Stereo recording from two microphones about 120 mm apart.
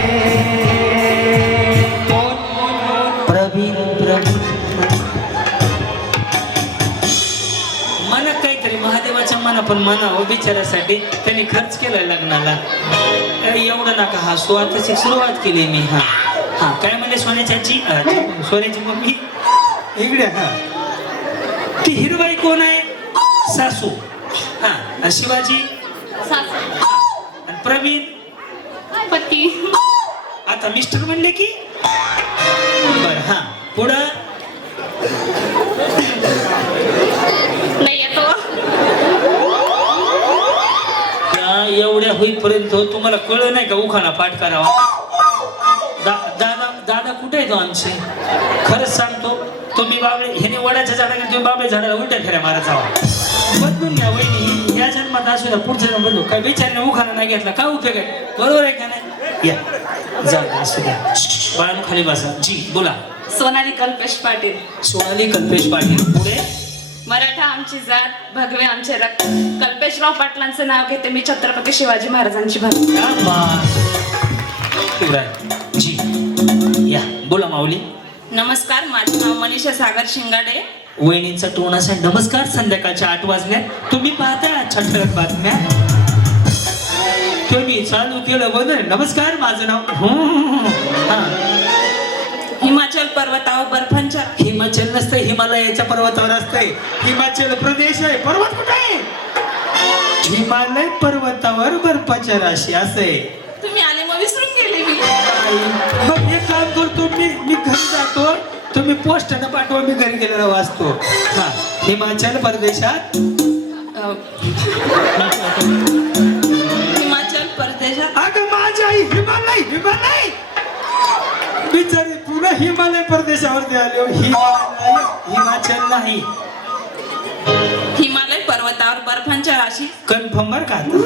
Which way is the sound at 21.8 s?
35° left (ahead or behind).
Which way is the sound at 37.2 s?
40° left (ahead or behind).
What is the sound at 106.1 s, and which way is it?
Music, 30° left (ahead or behind).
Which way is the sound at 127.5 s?
30° left (ahead or behind).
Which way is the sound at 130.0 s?
30° left (ahead or behind).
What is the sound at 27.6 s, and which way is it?
Speech, 35° left (ahead or behind).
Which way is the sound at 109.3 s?
30° left (ahead or behind).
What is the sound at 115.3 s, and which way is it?
Music, 30° left (ahead or behind).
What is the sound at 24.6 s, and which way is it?
Chuckle, 30° left (ahead or behind).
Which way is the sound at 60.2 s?
30° left (ahead or behind).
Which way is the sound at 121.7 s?
30° left (ahead or behind).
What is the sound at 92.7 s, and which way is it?
Speech, 30° left (ahead or behind).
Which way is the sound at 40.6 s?
40° left (ahead or behind).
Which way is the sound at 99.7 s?
30° left (ahead or behind).